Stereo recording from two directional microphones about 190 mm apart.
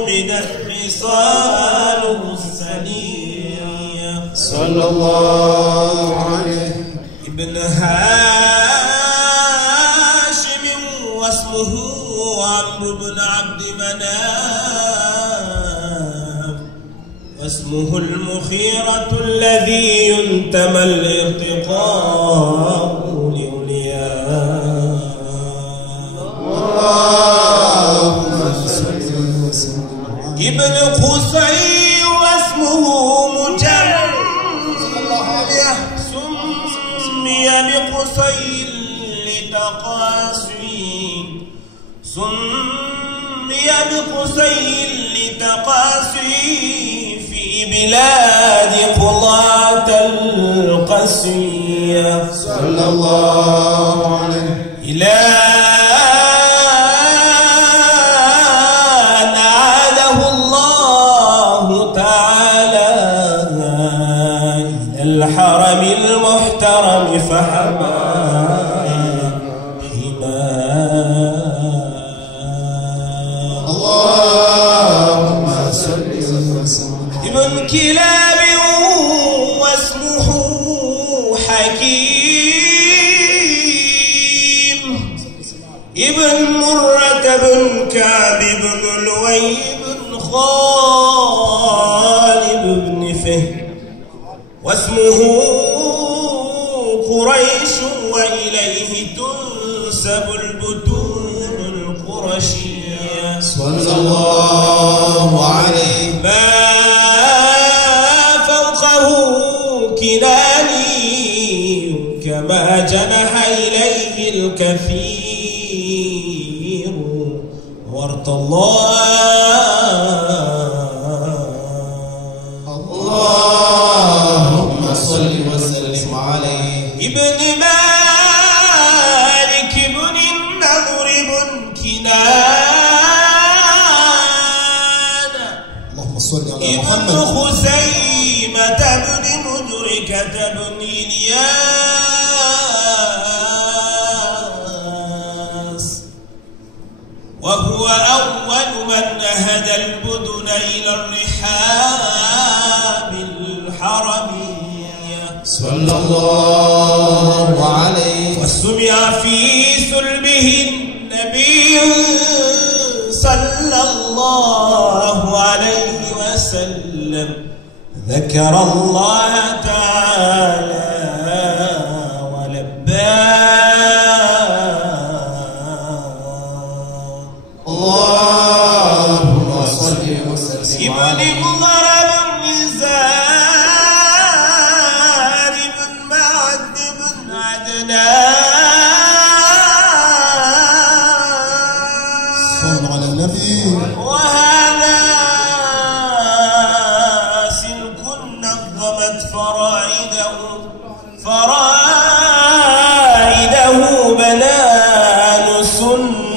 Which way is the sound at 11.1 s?
35° right (ahead or behind).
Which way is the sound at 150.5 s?
30° right (ahead or behind).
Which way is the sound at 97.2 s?
15° left (ahead or behind).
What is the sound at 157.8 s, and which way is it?
Mantra, 55° right (ahead or behind).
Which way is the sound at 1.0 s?
35° right (ahead or behind).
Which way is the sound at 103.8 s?
35° right (ahead or behind).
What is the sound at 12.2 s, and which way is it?
Mantra, 35° right (ahead or behind).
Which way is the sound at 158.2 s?
55° right (ahead or behind).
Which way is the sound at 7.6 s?
35° right (ahead or behind).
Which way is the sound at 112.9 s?
35° right (ahead or behind).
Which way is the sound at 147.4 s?
30° right (ahead or behind).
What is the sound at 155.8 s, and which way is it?
Mantra, 55° right (ahead or behind).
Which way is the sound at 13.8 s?
35° right (ahead or behind).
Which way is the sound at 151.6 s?
55° right (ahead or behind).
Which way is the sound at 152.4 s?
55° right (ahead or behind).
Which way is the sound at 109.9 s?
35° right (ahead or behind).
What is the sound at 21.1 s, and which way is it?
Mantra, 35° right (ahead or behind).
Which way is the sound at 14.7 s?
35° right (ahead or behind).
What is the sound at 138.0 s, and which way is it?
Music, 30° right (ahead or behind).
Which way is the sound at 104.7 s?
35° right (ahead or behind).